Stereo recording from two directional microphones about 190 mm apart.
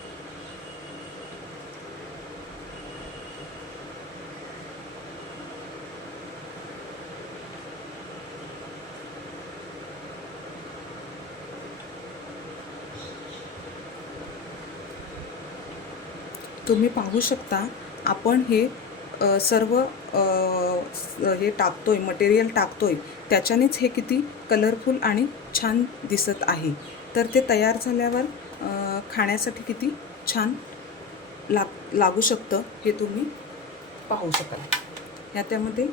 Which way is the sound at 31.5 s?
50° left (ahead or behind).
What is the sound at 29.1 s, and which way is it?
A woman's voice, 55° left (ahead or behind).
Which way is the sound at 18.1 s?
55° left (ahead or behind).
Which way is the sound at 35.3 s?
55° left (ahead or behind).